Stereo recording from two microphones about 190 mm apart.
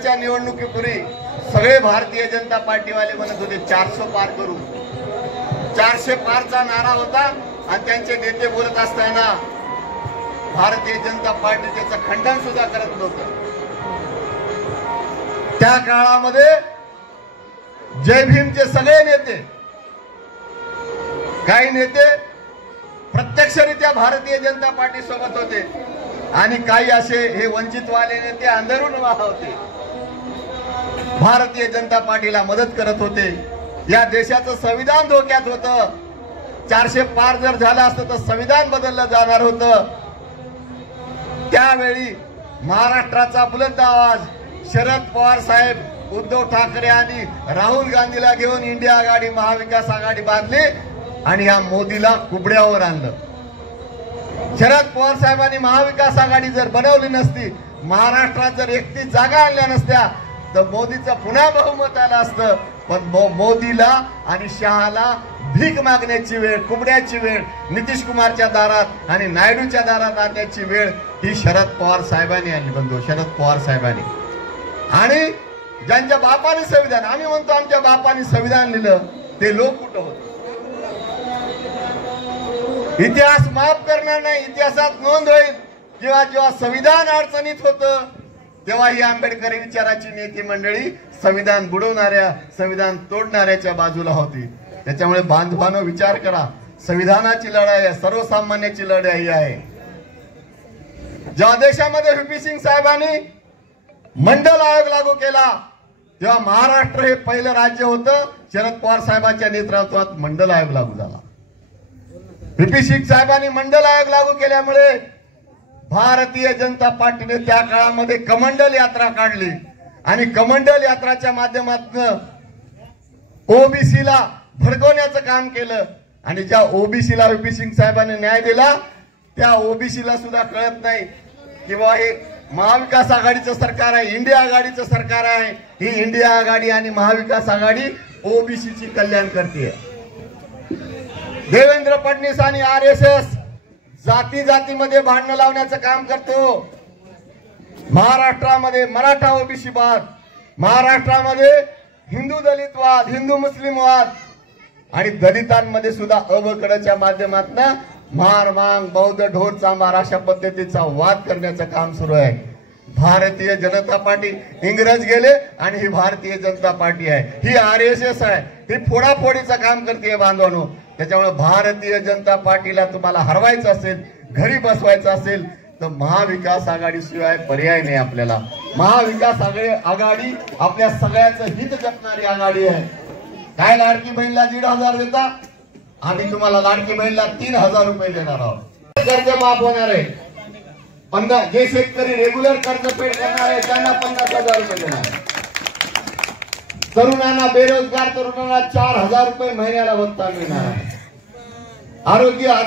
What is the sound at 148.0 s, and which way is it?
A man's voice, 65° left (ahead or behind).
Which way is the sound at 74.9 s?
75° left (ahead or behind).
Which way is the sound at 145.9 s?
70° left (ahead or behind).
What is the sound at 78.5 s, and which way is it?
A man's voice, 75° left (ahead or behind).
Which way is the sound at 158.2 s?
40° left (ahead or behind).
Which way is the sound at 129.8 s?
75° left (ahead or behind).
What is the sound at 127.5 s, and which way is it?
A man's voice, 75° left (ahead or behind).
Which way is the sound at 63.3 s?
75° left (ahead or behind).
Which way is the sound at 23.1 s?
75° left (ahead or behind).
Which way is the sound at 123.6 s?
75° left (ahead or behind).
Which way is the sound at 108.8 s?
75° left (ahead or behind).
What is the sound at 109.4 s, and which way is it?
A man's voice, 40° left (ahead or behind).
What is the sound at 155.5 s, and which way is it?
Speech, 40° left (ahead or behind).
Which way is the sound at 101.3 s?
75° left (ahead or behind).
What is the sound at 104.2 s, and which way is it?
A man's voice, 75° left (ahead or behind).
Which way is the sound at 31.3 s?
75° left (ahead or behind).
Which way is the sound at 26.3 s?
75° left (ahead or behind).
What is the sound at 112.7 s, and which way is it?
A man's voice, 75° left (ahead or behind).